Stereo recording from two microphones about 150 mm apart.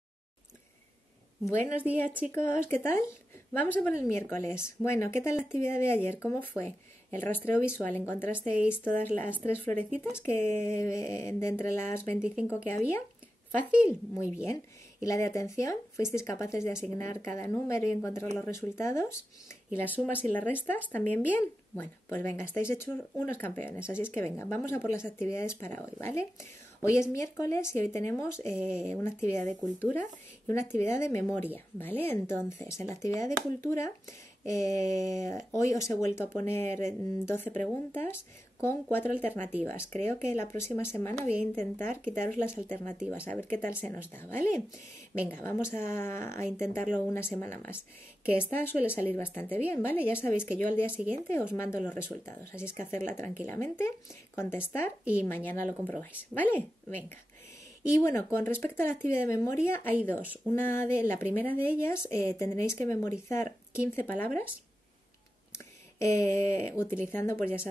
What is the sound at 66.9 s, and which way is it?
Speech, 15° left (ahead or behind).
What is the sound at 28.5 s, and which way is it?
Speech, 10° right (ahead or behind).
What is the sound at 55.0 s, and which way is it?
Speech, 10° right (ahead or behind).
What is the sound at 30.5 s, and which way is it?
Speech, 15° left (ahead or behind).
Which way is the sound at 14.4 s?
20° left (ahead or behind).